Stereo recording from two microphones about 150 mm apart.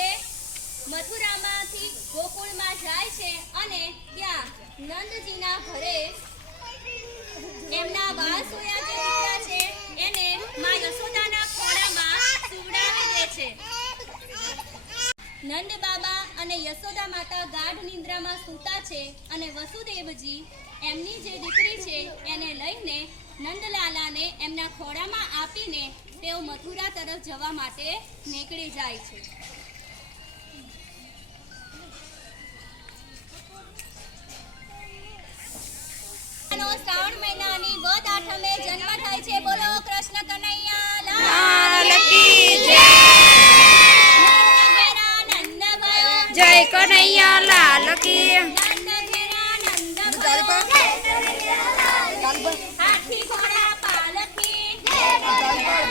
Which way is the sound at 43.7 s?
65° left (ahead or behind).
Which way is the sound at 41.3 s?
5° right (ahead or behind).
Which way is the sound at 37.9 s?
25° right (ahead or behind).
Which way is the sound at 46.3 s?
Centre (ahead or behind).